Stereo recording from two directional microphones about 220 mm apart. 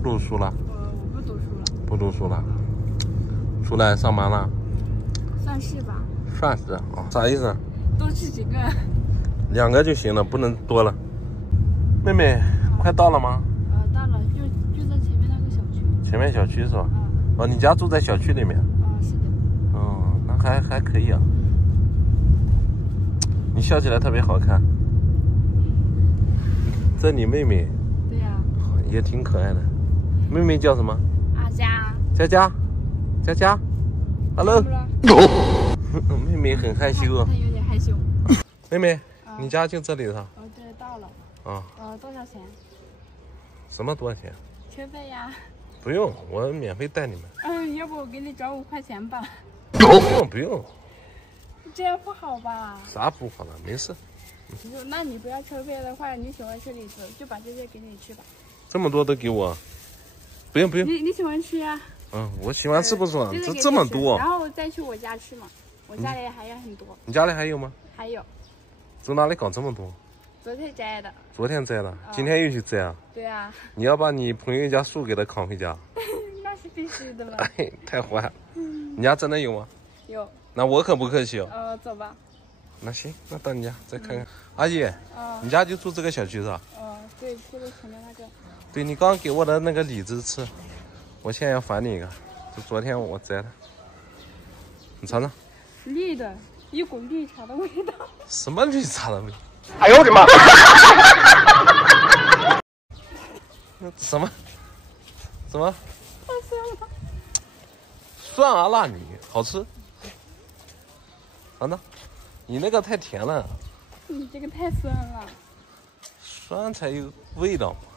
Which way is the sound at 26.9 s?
10° left (ahead or behind).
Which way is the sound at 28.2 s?
5° left (ahead or behind).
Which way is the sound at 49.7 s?
Centre (ahead or behind).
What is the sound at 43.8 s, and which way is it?
Speech, 10° left (ahead or behind).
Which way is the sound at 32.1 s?
10° left (ahead or behind).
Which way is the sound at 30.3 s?
5° left (ahead or behind).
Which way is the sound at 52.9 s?
5° left (ahead or behind).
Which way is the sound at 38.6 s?
5° left (ahead or behind).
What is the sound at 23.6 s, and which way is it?
Speech, 10° left (ahead or behind).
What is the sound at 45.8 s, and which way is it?
Speech, 10° left (ahead or behind).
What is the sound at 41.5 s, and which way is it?
Speech, 5° left (ahead or behind).